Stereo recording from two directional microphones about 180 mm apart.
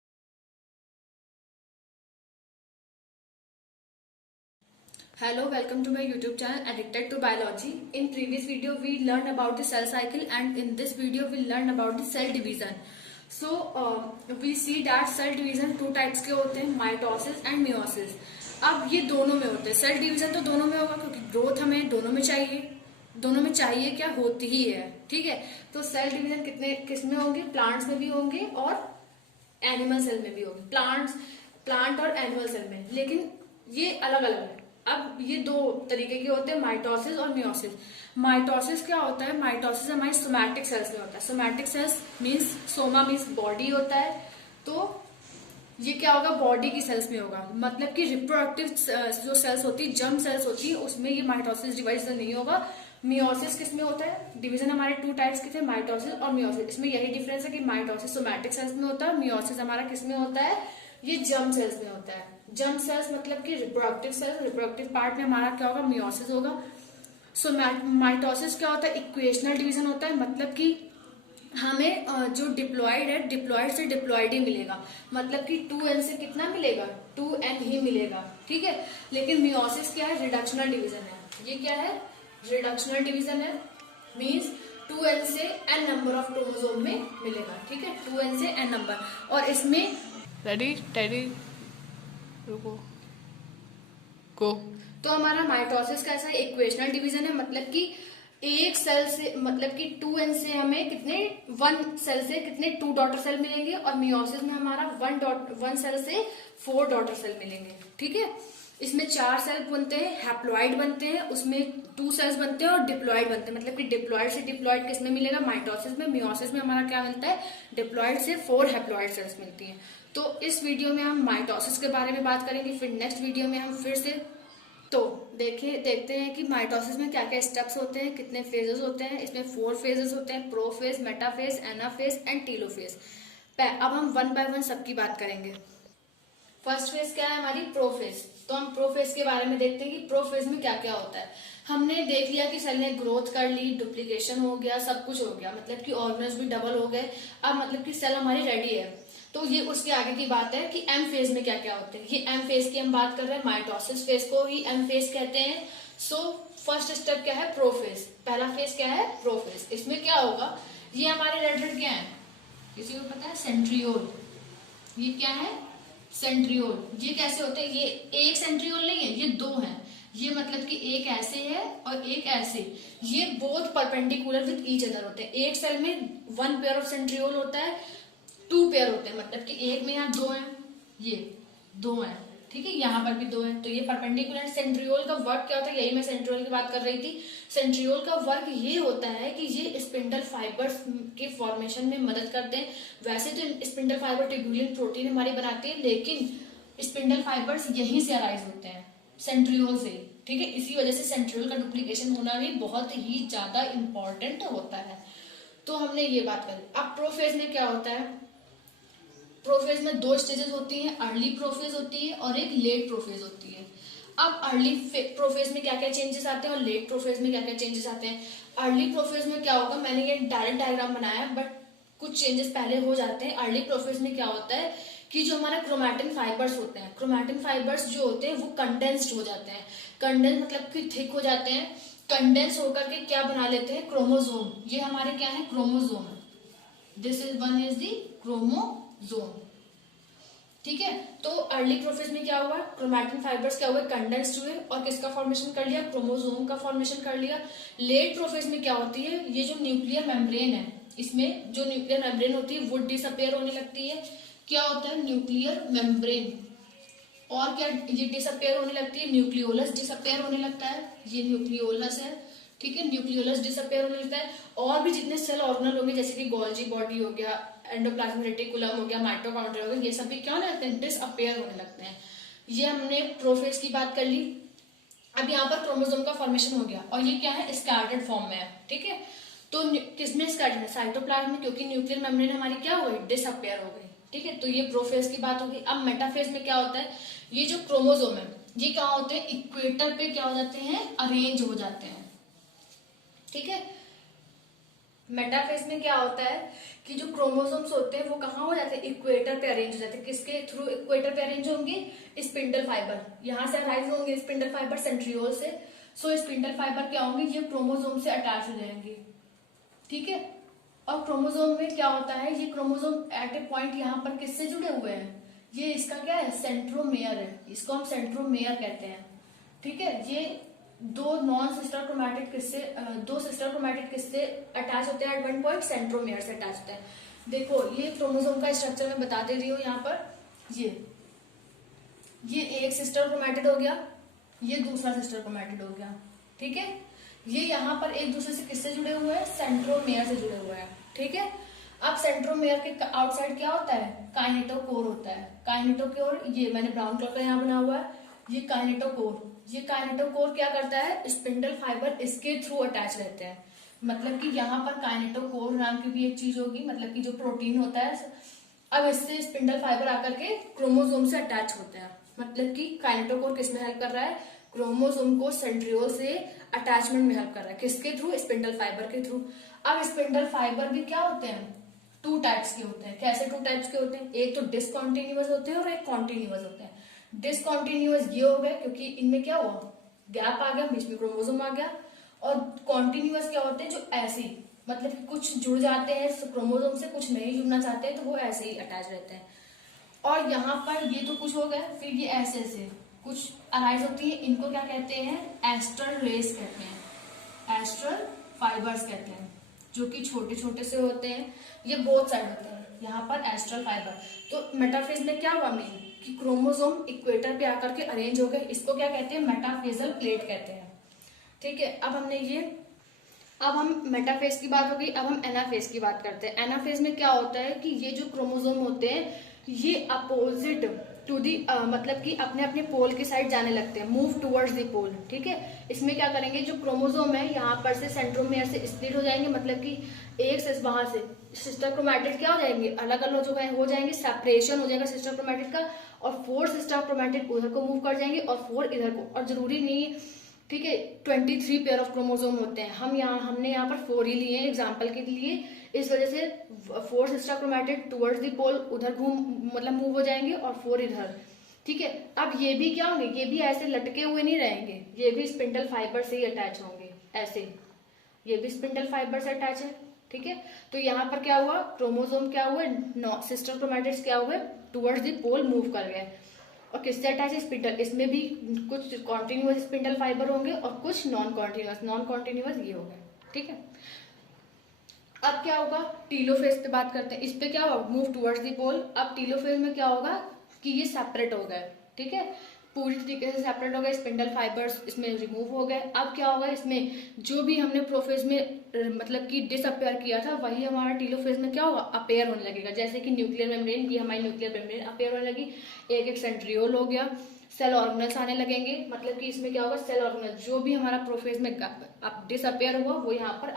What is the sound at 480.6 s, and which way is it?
A woman's voice, 55° left (ahead or behind).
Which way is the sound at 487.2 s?
60° left (ahead or behind).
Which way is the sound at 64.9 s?
70° left (ahead or behind).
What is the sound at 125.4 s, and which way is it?
A woman's voice, 60° left (ahead or behind).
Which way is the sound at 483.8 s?
55° left (ahead or behind).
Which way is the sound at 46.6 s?
65° left (ahead or behind).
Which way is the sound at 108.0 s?
60° left (ahead or behind).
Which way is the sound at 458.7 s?
45° left (ahead or behind).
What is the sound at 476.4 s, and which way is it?
A woman's voice, 60° left (ahead or behind).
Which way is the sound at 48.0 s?
70° left (ahead or behind).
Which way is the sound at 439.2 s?
55° left (ahead or behind).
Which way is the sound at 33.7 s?
60° left (ahead or behind).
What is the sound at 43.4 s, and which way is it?
A woman's voice, 55° left (ahead or behind).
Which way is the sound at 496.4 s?
60° left (ahead or behind).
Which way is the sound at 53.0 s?
55° left (ahead or behind).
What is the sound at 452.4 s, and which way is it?
A woman's voice, 45° left (ahead or behind).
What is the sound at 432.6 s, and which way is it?
A woman's voice, 55° left (ahead or behind).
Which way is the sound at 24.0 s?
75° left (ahead or behind).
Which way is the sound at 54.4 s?
60° left (ahead or behind).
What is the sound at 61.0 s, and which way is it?
A woman's voice, 60° left (ahead or behind).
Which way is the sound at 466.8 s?
45° left (ahead or behind).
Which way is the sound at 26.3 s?
55° left (ahead or behind).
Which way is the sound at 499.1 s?
45° left (ahead or behind).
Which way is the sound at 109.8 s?
60° left (ahead or behind).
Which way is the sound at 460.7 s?
45° left (ahead or behind).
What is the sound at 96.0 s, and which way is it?
A woman's voice, 55° left (ahead or behind).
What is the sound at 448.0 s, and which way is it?
A woman's voice, 45° left (ahead or behind).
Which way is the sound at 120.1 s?
55° left (ahead or behind).